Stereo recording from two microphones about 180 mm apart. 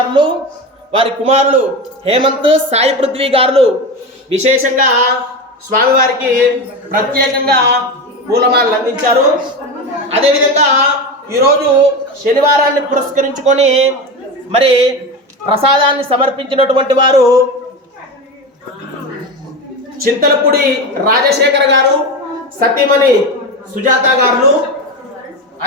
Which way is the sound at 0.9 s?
30° right (ahead or behind).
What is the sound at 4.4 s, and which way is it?
Speech, 45° right (ahead or behind).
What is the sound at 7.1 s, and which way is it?
A man's voice, 60° right (ahead or behind).